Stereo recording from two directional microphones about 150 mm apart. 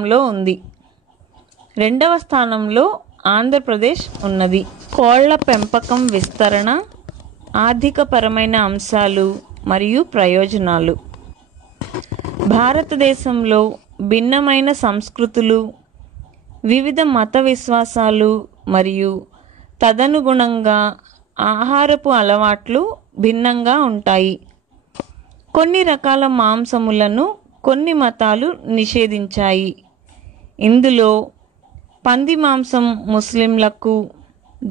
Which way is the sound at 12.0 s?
50° right (ahead or behind).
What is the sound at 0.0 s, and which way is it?
Speech, 40° right (ahead or behind).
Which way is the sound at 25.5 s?
50° right (ahead or behind).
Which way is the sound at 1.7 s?
45° right (ahead or behind).